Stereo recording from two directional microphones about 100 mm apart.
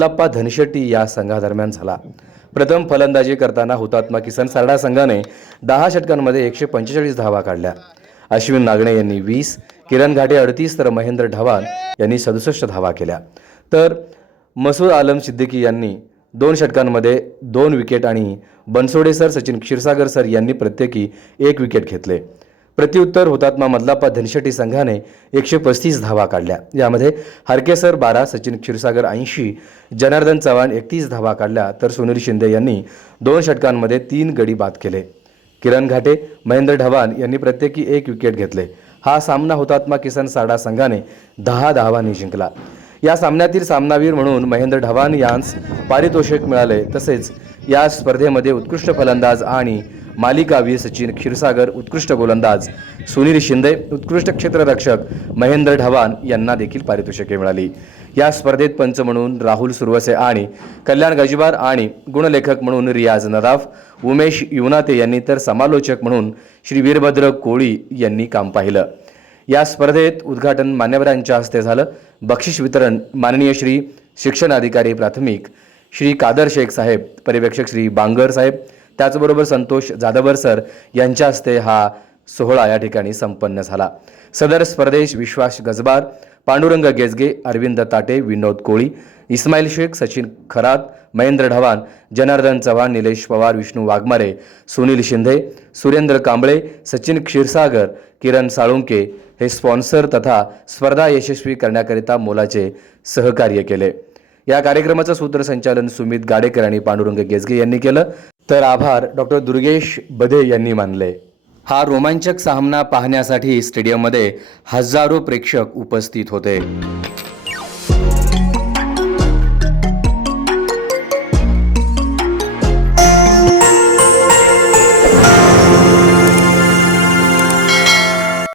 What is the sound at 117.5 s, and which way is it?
Music, centre (ahead or behind).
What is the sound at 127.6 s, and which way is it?
Music, centre (ahead or behind).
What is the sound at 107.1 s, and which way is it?
Speech, 25° right (ahead or behind).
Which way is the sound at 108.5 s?
40° right (ahead or behind).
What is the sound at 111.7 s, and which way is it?
A man's voice, 50° right (ahead or behind).